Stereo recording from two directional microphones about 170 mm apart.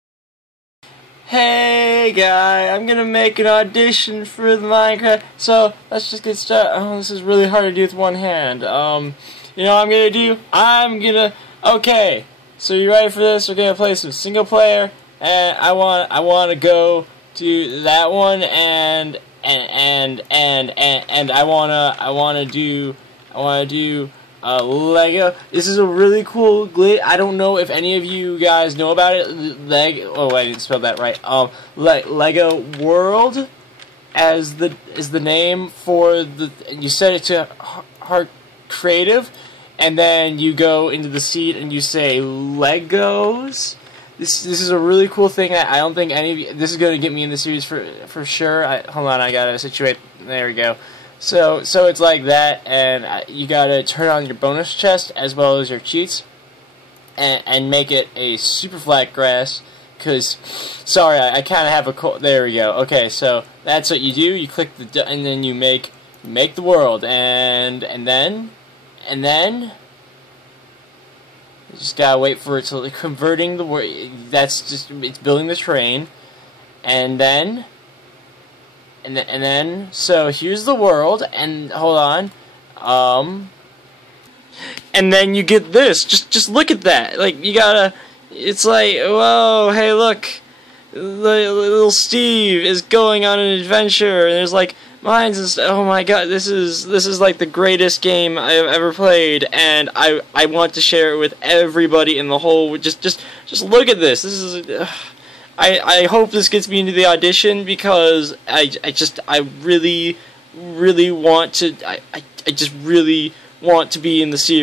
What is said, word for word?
Hey guy, I'm gonna make an audition for the Minecraft, so let's just get started. Oh, this is really hard to do with one hand. Um, you know what I'm gonna do? I'm gonna, okay, so you ready for this? We're gonna play some single player, and I want, I want to go to that one, and, and, and, and, and, and I wanna, I wanna do, I wanna do, Uh, Lego. This is a really cool glitch. I don't know if any of you guys know about it. Lego. Oh, I didn't spell that right. Um, Le Lego World, as the is the name for the. You set it to Heart Creative, and then you go into the seed and you say Legos. This this is a really cool thing. I, I don't think any of you. This is going to get me in the series for for sure. I, hold on, I gotta situate. There we go. So, so it's like that, and you gotta turn on your bonus chest as well as your cheats, and, and make it a super flat grass. Cause, sorry, I, I kind of have a cold. There we go. Okay, so that's what you do. You click the and then you make make the world, and and then and then you just gotta wait for it to converting the world. That's just it's building the terrain, and then. And then, and then, so here's the world, and hold on, um, and then you get this. Just, just look at that. Like you gotta. It's like, whoa, hey, look, little Steve is going on an adventure, and there's like mines and stuff. Oh my God, this is this is like the greatest game I've ever played, and I I want to share it with everybody in the whole. Just, just, just look at this. This is. Uh, I, I hope this gets me into the audition because I, I just I really really want to I, I, I just really want to be in the series.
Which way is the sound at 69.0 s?
25° left (ahead or behind).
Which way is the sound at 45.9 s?
25° left (ahead or behind).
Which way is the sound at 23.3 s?
30° left (ahead or behind).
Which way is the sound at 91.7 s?
Centre (ahead or behind).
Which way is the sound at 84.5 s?
Centre (ahead or behind).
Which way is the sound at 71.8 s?
25° left (ahead or behind).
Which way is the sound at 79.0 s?
25° left (ahead or behind).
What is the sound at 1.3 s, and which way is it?
Speech, 30° left (ahead or behind).